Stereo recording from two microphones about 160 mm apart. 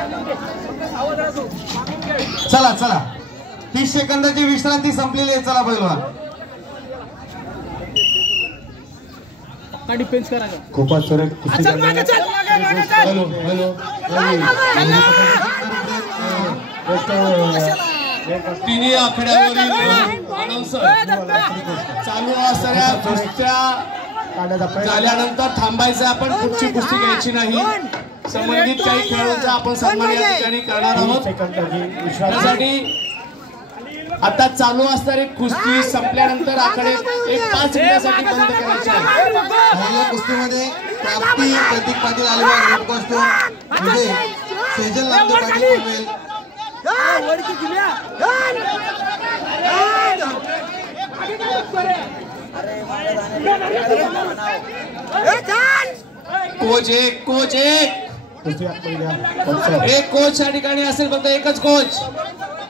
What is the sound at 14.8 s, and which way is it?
Speech, 90° left.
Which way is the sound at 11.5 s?
90° left.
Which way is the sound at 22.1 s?
25° right (ahead or behind).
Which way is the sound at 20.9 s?
90° left.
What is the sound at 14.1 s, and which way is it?
Speech, 10° left (ahead or behind).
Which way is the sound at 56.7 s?
20° right (ahead or behind).